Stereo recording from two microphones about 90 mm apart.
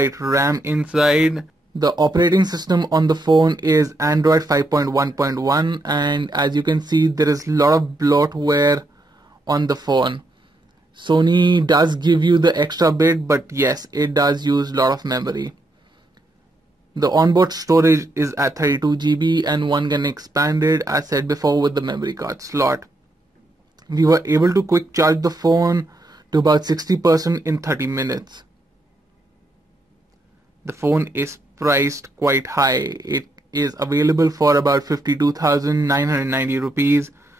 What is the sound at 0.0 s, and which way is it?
Speech, 35° right (ahead or behind).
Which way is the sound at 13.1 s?
35° right (ahead or behind).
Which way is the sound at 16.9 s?
50° right (ahead or behind).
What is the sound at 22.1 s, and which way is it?
Speech, 40° right (ahead or behind).